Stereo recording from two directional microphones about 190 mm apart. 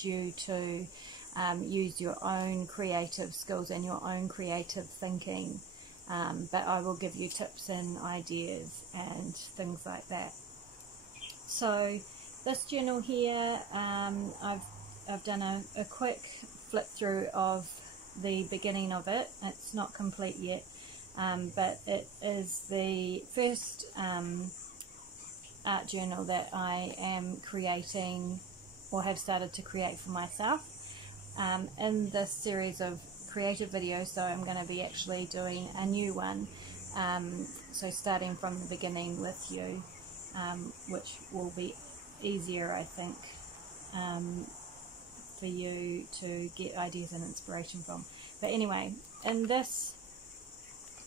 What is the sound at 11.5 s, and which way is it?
Speech, 25° right (ahead or behind).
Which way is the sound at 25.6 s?
25° right (ahead or behind).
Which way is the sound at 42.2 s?
25° right (ahead or behind).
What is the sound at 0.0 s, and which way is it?
Speech, 20° right (ahead or behind).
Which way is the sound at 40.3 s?
25° right (ahead or behind).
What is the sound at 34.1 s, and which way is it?
Speech, 20° right (ahead or behind).